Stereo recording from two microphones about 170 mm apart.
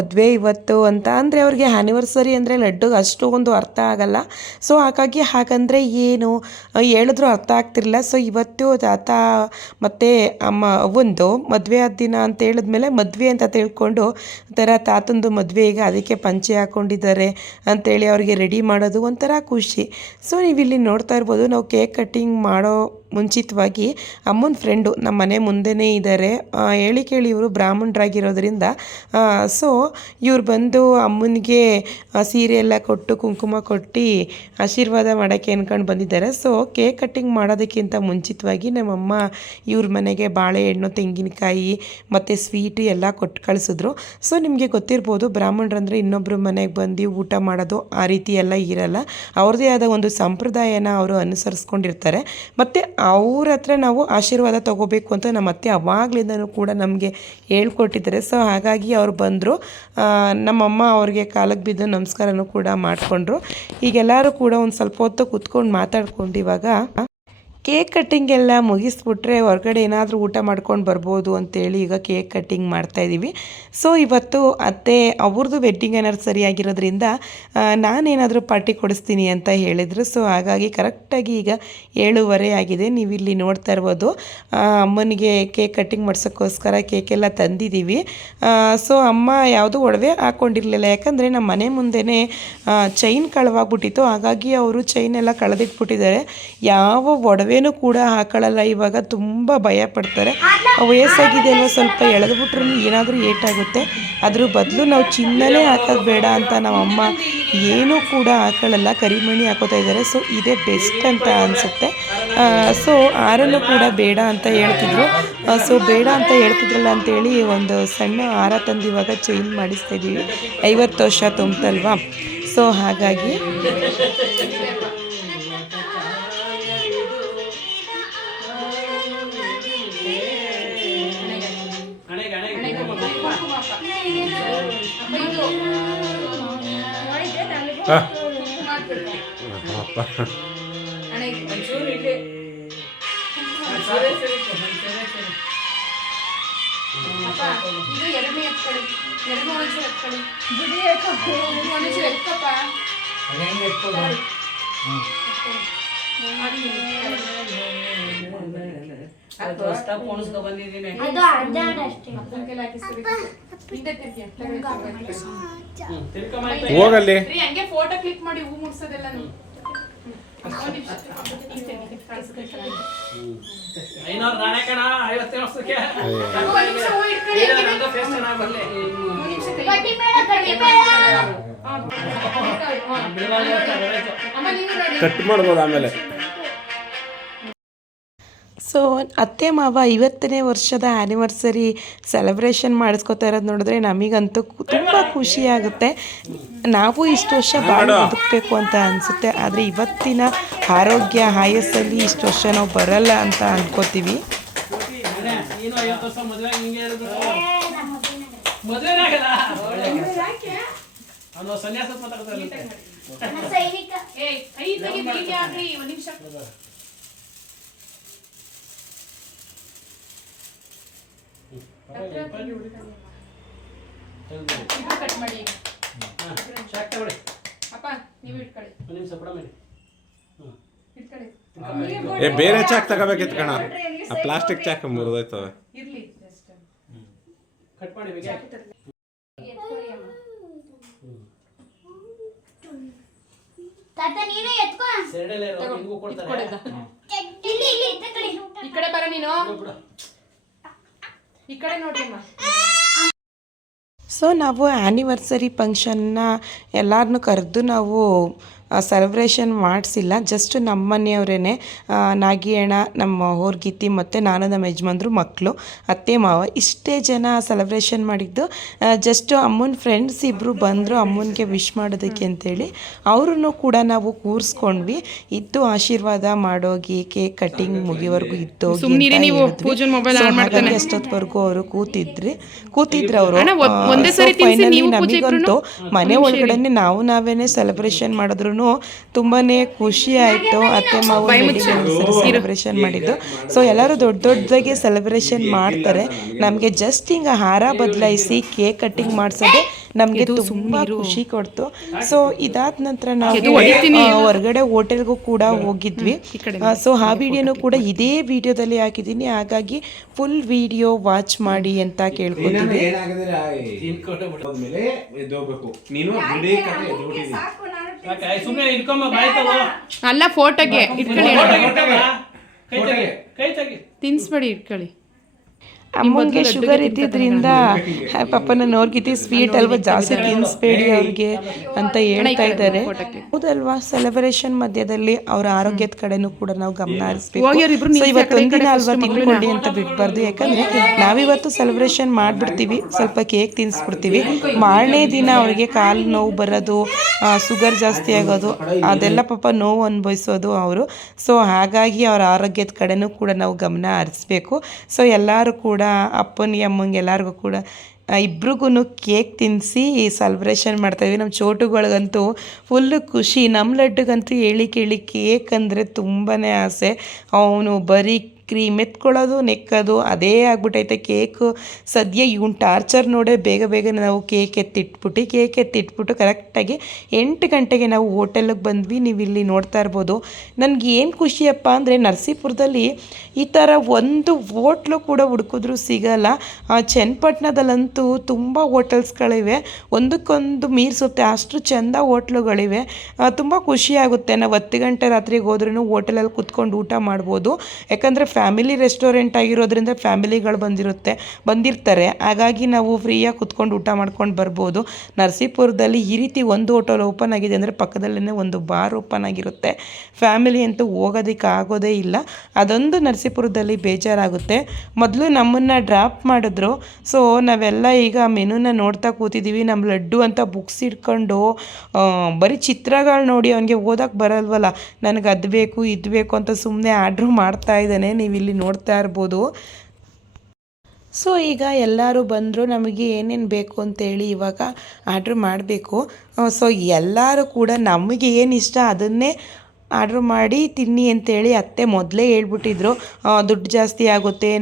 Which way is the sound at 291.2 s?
15° left (ahead or behind).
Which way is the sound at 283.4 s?
Centre (ahead or behind).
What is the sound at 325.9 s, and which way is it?
Speech, 5° right (ahead or behind).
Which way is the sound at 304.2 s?
15° right (ahead or behind).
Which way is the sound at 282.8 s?
15° right (ahead or behind).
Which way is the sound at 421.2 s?
5° right (ahead or behind).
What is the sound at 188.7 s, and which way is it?
Speech, 15° right (ahead or behind).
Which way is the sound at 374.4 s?
15° right (ahead or behind).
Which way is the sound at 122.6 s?
20° right (ahead or behind).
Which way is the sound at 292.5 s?
10° right (ahead or behind).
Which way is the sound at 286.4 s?
15° right (ahead or behind).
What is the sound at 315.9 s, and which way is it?
Speech, 70° right (ahead or behind).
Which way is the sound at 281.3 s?
30° right (ahead or behind).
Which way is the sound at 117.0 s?
5° right (ahead or behind).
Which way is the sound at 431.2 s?
10° right (ahead or behind).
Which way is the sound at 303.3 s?
Centre (ahead or behind).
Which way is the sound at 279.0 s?
Centre (ahead or behind).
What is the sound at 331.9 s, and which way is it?
Speech, 5° right (ahead or behind).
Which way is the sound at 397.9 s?
10° right (ahead or behind).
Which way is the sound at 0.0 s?
15° right (ahead or behind).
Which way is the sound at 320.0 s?
Centre (ahead or behind).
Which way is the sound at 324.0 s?
Centre (ahead or behind).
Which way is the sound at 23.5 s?
20° right (ahead or behind).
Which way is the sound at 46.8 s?
15° right (ahead or behind).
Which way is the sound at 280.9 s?
15° right (ahead or behind).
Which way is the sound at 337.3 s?
5° right (ahead or behind).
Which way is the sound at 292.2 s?
5° left (ahead or behind).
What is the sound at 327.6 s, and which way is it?
Speech, 10° right (ahead or behind).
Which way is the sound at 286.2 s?
Centre (ahead or behind).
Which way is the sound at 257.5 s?
15° right (ahead or behind).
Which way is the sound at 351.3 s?
10° right (ahead or behind).